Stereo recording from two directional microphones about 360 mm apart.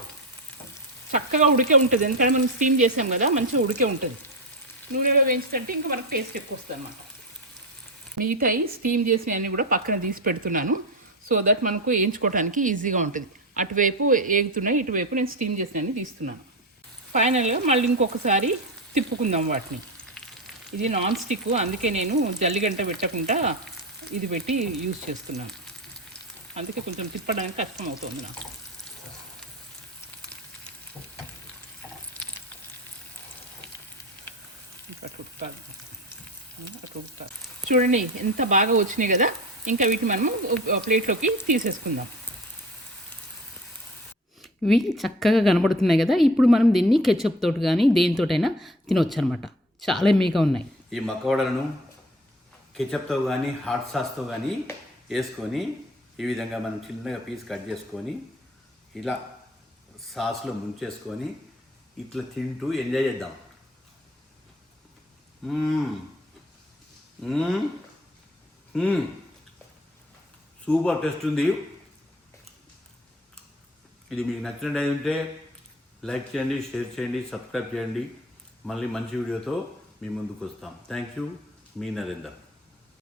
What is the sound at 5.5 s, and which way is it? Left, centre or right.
Speech, right.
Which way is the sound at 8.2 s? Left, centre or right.
Right.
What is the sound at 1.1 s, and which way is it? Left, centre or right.
Speech, centre.